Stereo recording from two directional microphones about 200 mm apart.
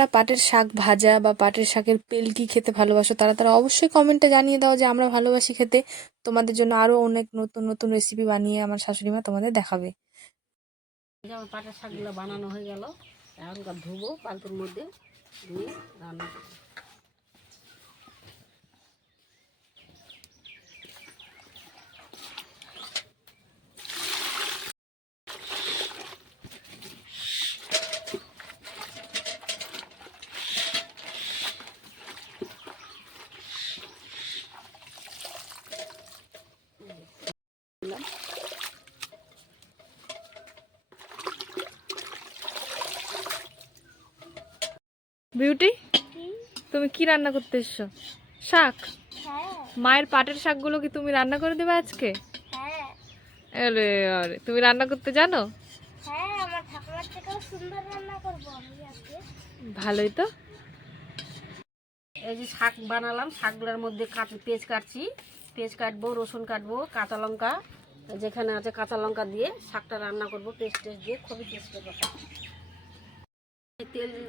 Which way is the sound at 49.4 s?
15° left (ahead or behind).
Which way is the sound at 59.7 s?
Centre (ahead or behind).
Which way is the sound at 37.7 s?
5° right (ahead or behind).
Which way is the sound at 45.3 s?
5° left (ahead or behind).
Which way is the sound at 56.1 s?
5° left (ahead or behind).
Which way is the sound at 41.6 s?
15° right (ahead or behind).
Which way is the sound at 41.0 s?
5° right (ahead or behind).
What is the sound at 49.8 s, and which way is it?
A woman's voice, 5° left (ahead or behind).